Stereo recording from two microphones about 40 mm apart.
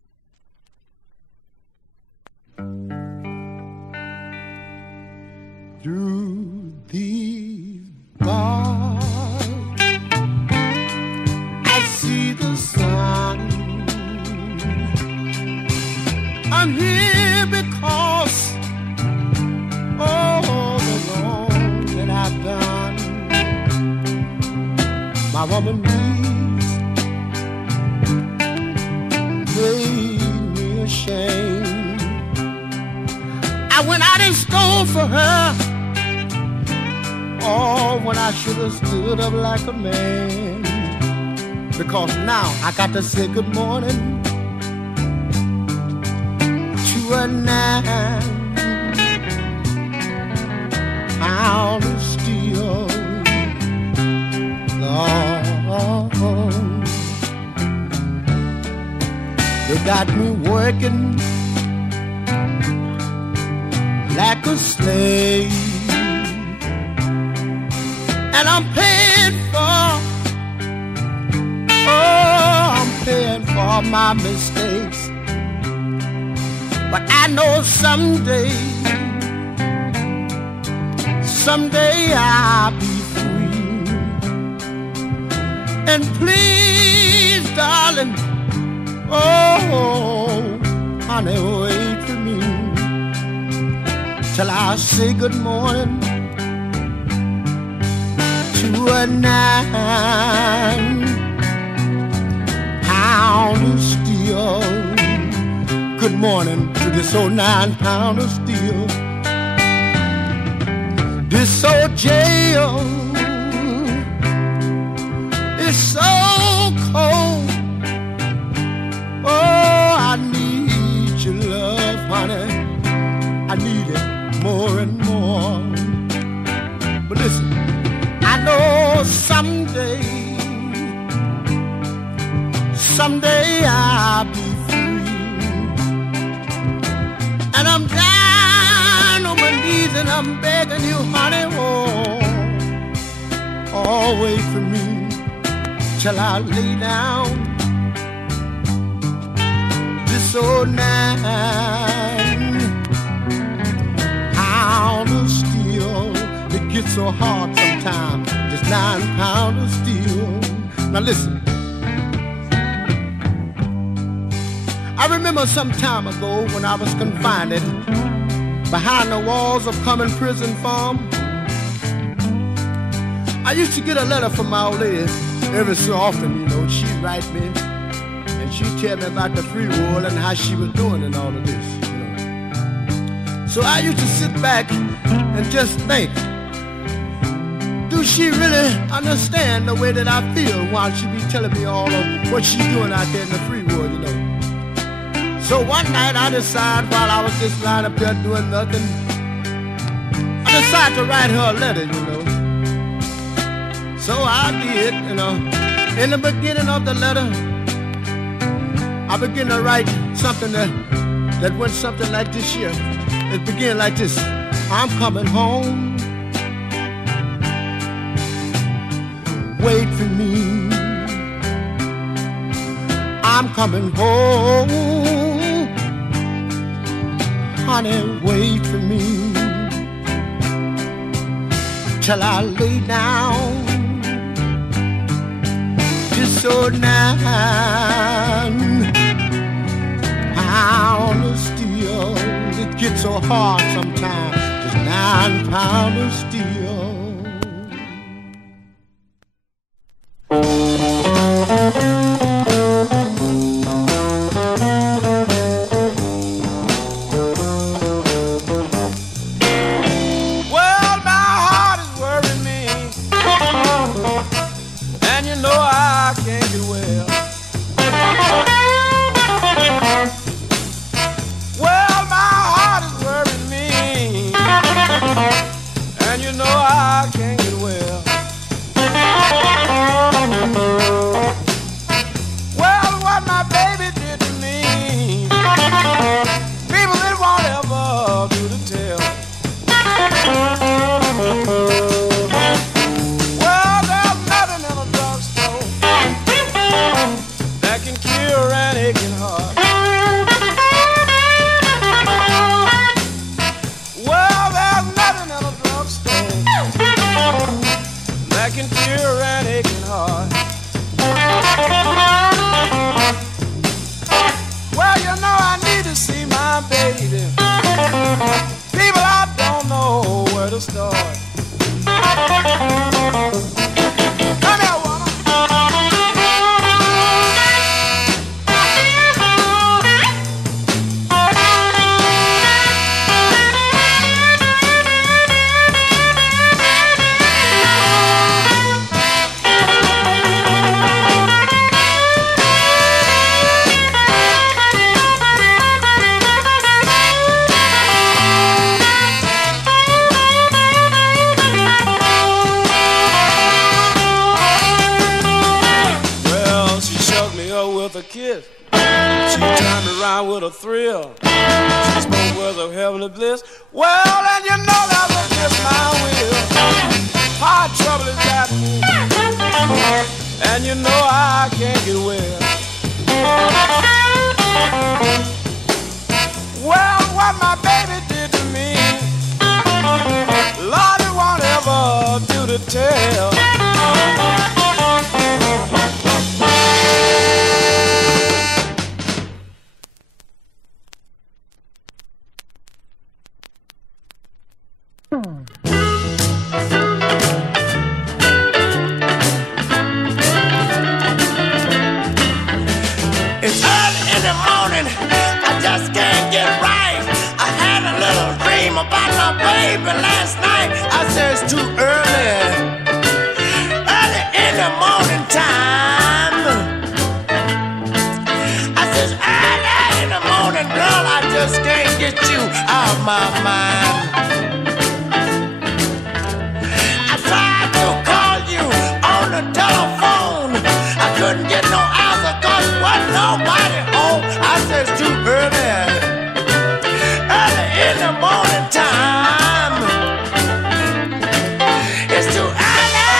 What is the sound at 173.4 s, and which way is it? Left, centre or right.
Speech, left.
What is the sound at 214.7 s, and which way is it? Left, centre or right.
Speech, left.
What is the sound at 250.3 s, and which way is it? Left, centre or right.
Music, centre.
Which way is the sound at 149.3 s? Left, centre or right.
Left.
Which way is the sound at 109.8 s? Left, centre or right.
Left.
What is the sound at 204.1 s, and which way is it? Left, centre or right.
Music, left.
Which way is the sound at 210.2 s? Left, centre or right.
Left.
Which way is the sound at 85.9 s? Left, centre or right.
Left.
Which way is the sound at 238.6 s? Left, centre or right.
Left.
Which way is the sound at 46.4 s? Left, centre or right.
Left.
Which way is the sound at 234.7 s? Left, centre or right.
Left.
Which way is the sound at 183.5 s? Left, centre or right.
Left.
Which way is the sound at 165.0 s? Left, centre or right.
Left.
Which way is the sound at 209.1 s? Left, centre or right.
Left.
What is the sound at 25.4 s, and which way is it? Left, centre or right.
Music, left.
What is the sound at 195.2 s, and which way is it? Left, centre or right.
Music, left.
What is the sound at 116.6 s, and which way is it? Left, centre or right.
Music, left.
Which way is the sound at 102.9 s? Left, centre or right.
Left.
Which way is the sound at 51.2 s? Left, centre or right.
Left.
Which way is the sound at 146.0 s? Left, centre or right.
Left.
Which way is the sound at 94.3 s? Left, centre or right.
Left.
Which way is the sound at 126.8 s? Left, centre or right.
Left.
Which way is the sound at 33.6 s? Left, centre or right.
Left.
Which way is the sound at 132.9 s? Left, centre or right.
Left.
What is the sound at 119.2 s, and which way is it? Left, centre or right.
Music, left.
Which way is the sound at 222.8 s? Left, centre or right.
Left.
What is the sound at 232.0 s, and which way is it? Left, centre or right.
Music, left.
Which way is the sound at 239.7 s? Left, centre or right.
Left.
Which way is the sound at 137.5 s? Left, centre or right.
Left.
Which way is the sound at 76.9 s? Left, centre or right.
Left.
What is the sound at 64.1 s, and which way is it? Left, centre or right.
Music, left.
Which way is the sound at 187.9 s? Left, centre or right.
Left.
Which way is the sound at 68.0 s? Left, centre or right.
Left.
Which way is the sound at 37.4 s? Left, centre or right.
Left.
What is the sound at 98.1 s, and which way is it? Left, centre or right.
Music, left.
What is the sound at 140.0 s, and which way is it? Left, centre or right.
Music, left.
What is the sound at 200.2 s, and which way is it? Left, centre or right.
Music, left.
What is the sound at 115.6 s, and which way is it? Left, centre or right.
Music, left.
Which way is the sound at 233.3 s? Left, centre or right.
Left.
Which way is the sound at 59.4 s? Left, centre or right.
Left.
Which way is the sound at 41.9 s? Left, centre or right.
Left.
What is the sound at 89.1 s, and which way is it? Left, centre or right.
Music, left.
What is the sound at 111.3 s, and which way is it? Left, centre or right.
Music, left.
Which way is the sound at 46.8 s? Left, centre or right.
Left.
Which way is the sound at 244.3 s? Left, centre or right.
Left.